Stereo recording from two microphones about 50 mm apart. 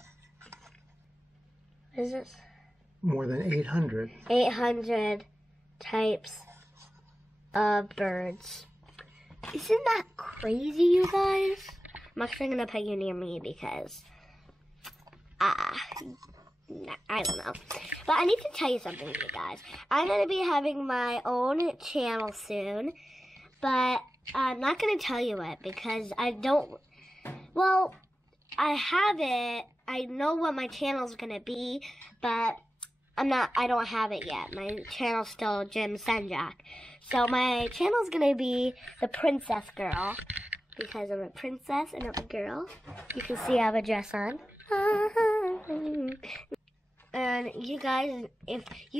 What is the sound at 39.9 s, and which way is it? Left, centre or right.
Speech, right.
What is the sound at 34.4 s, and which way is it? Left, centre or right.
Speech, right.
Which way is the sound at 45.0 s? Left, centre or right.
Centre.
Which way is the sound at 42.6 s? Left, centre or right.
Left.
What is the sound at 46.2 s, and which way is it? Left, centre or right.
A woman's voice, centre.